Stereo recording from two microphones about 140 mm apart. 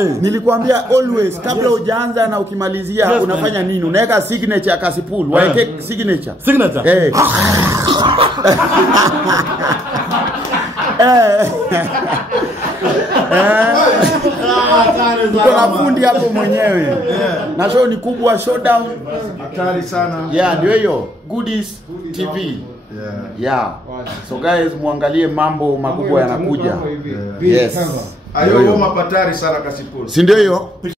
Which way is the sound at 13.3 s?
10° right (ahead or behind).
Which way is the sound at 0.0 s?
20° right (ahead or behind).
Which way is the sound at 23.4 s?
5° right (ahead or behind).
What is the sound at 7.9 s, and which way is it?
Chuckle, 35° right (ahead or behind).